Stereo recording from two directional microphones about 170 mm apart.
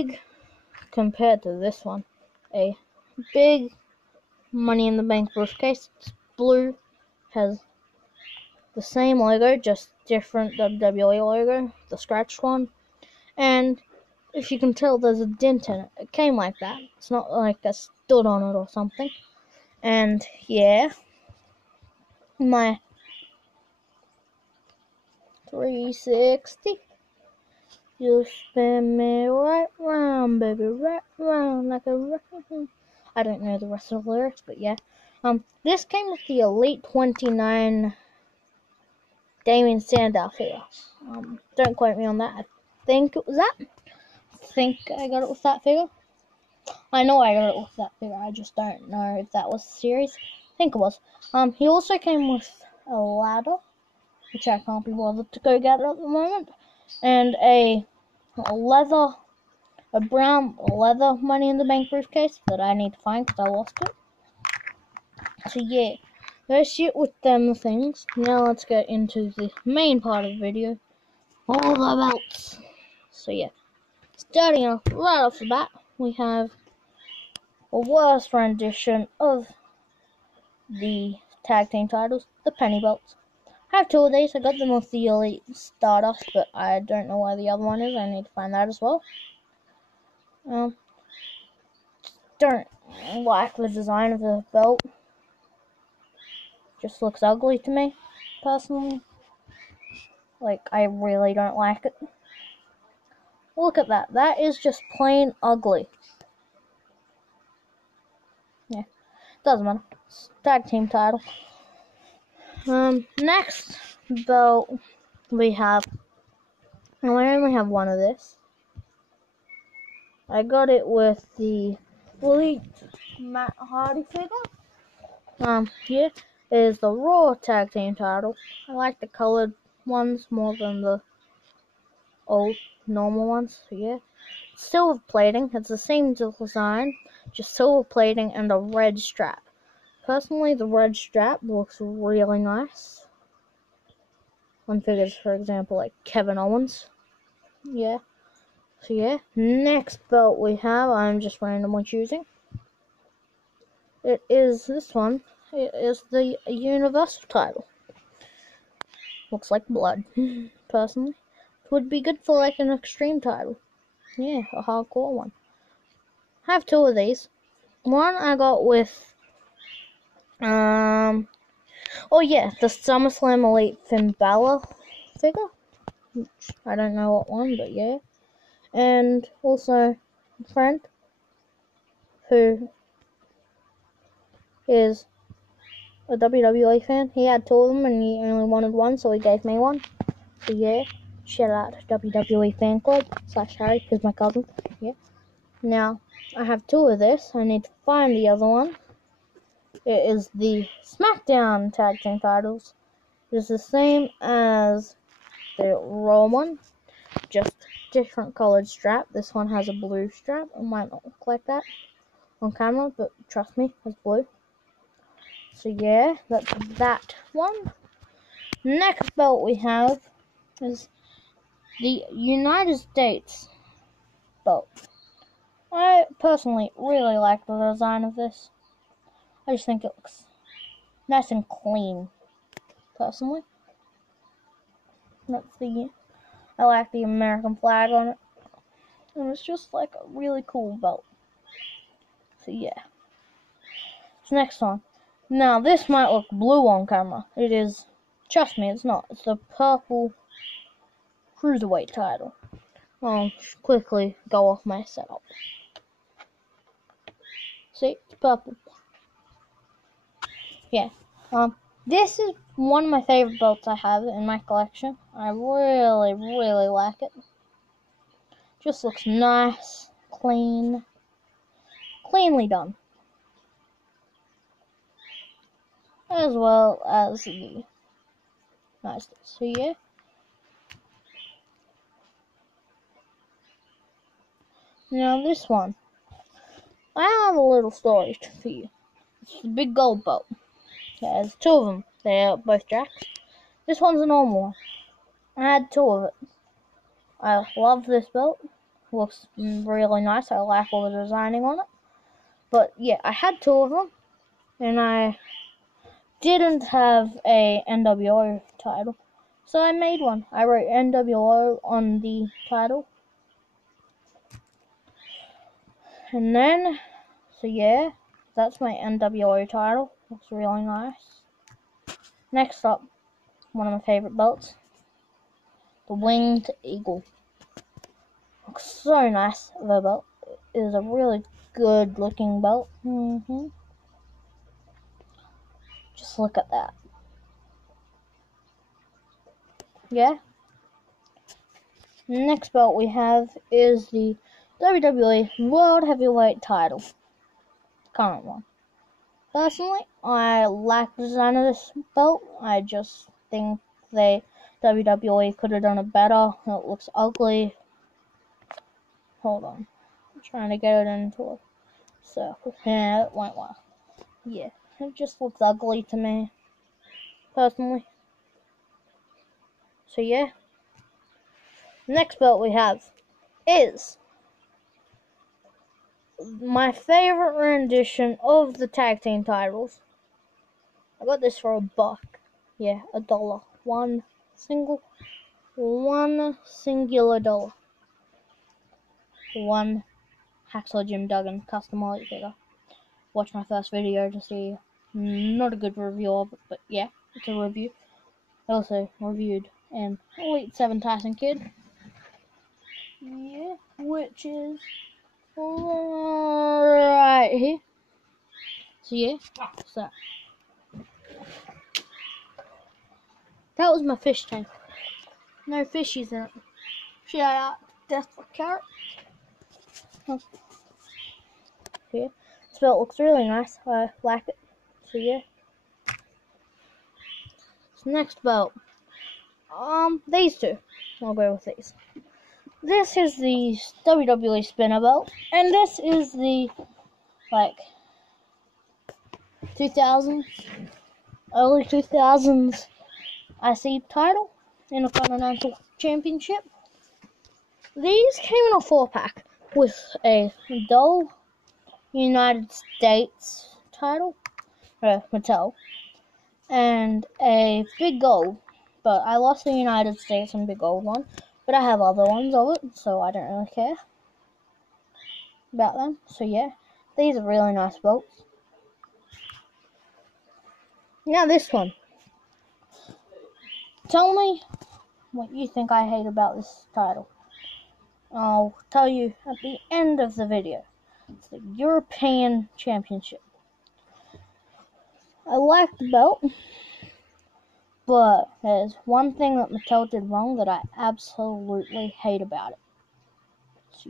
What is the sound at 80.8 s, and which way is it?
Speech, 10° left (ahead or behind).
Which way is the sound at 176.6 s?
20° left (ahead or behind).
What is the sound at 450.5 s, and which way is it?
A child's voice, 10° left (ahead or behind).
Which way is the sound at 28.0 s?
10° left (ahead or behind).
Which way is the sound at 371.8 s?
10° left (ahead or behind).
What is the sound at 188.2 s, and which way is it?
Speech, 20° left (ahead or behind).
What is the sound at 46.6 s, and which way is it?
Clicking, centre (ahead or behind).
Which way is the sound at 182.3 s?
20° left (ahead or behind).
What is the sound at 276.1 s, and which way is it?
Speech, 5° left (ahead or behind).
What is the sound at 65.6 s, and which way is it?
Speech, centre (ahead or behind).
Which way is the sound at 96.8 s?
10° left (ahead or behind).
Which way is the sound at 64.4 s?
60° left (ahead or behind).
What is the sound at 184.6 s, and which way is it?
A woman's voice, 20° left (ahead or behind).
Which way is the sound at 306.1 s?
10° left (ahead or behind).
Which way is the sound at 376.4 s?
10° left (ahead or behind).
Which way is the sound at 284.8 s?
5° left (ahead or behind).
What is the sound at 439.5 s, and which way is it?
A woman's voice, 15° left (ahead or behind).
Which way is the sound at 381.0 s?
10° left (ahead or behind).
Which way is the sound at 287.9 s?
Centre (ahead or behind).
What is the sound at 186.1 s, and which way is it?
Speech, 20° left (ahead or behind).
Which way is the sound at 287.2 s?
45° left (ahead or behind).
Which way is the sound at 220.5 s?
15° left (ahead or behind).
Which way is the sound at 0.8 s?
Centre (ahead or behind).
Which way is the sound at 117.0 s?
10° left (ahead or behind).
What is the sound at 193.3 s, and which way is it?
Speech, 20° left (ahead or behind).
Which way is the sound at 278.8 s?
5° left (ahead or behind).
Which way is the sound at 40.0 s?
10° left (ahead or behind).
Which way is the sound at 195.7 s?
20° left (ahead or behind).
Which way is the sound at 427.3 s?
20° left (ahead or behind).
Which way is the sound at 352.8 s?
15° left (ahead or behind).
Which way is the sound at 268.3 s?
Centre (ahead or behind).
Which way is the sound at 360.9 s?
10° left (ahead or behind).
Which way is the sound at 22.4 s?
5° left (ahead or behind).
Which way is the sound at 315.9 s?
Centre (ahead or behind).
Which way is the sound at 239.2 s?
5° left (ahead or behind).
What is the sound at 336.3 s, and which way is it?
Speech, 5° left (ahead or behind).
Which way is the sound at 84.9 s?
10° left (ahead or behind).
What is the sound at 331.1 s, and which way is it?
Speech, 15° left (ahead or behind).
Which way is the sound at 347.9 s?
15° left (ahead or behind).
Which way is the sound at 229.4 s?
5° left (ahead or behind).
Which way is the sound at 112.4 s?
10° right (ahead or behind).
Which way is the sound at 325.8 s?
10° left (ahead or behind).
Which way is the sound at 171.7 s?
5° left (ahead or behind).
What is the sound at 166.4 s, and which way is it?
Speech, 10° left (ahead or behind).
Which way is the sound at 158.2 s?
15° left (ahead or behind).